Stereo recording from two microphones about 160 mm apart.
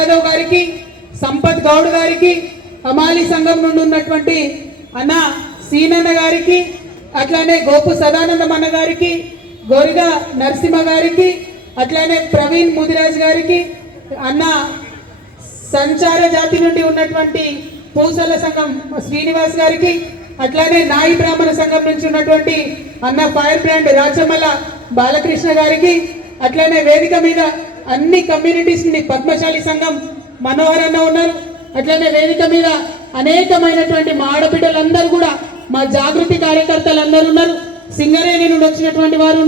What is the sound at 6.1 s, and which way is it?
A man's voice, 30° right (ahead or behind).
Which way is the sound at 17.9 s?
30° right (ahead or behind).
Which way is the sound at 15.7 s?
35° right (ahead or behind).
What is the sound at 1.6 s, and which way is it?
A man's voice, 30° right (ahead or behind).